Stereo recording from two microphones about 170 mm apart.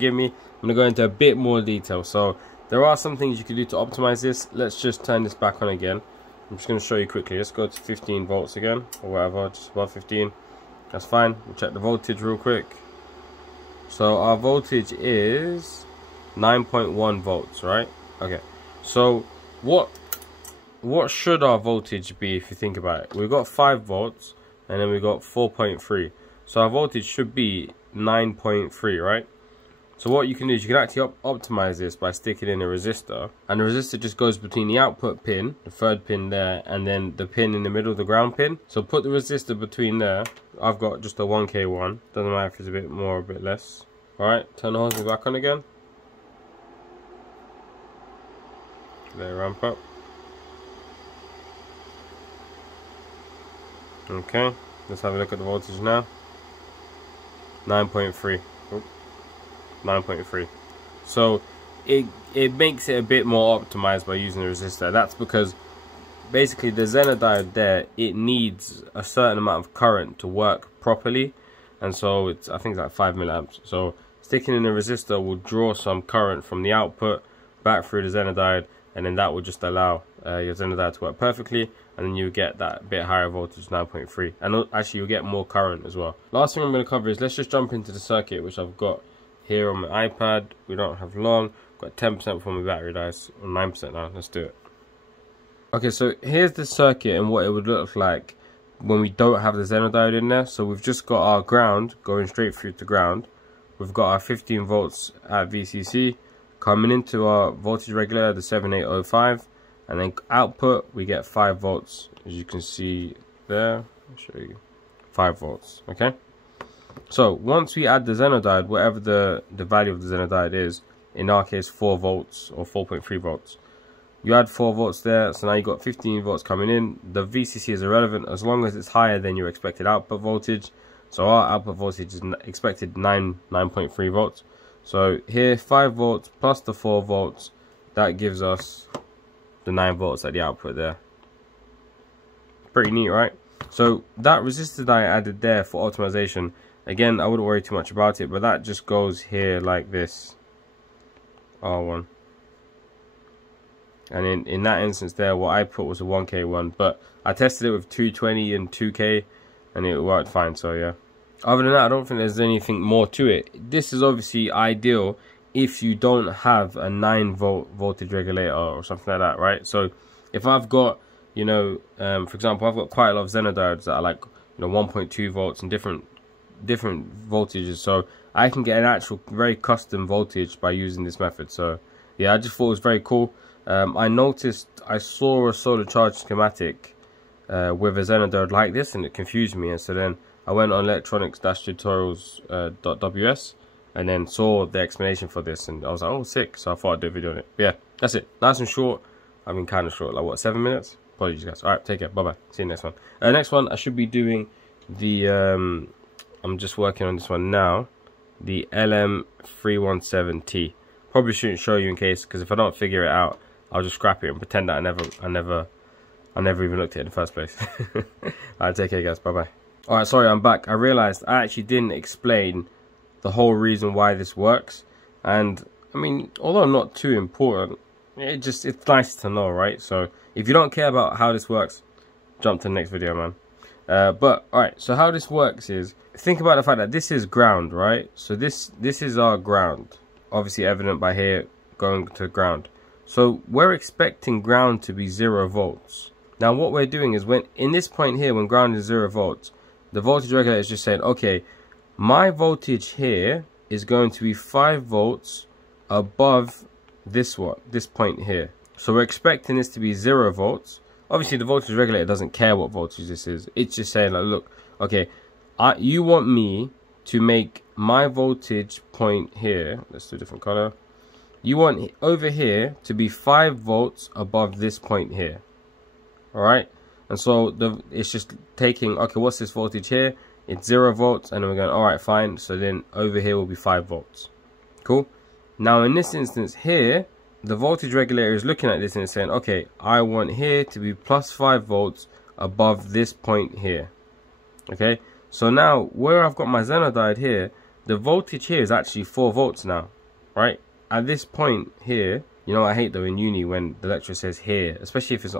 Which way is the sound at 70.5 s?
15° left (ahead or behind).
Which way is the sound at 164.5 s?
10° left (ahead or behind).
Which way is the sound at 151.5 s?
15° left (ahead or behind).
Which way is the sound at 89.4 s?
20° left (ahead or behind).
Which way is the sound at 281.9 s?
20° left (ahead or behind).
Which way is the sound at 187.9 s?
20° left (ahead or behind).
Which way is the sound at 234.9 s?
25° left (ahead or behind).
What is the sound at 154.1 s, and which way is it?
Speech, 20° left (ahead or behind).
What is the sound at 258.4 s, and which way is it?
Speech, 20° left (ahead or behind).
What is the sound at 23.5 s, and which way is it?
Speech, 15° left (ahead or behind).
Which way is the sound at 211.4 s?
15° left (ahead or behind).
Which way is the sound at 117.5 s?
25° left (ahead or behind).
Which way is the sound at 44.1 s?
25° left (ahead or behind).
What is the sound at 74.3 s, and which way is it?
Speech, 20° left (ahead or behind).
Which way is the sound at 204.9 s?
20° left (ahead or behind).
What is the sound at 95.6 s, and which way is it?
Speech, 20° left (ahead or behind).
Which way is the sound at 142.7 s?
20° left (ahead or behind).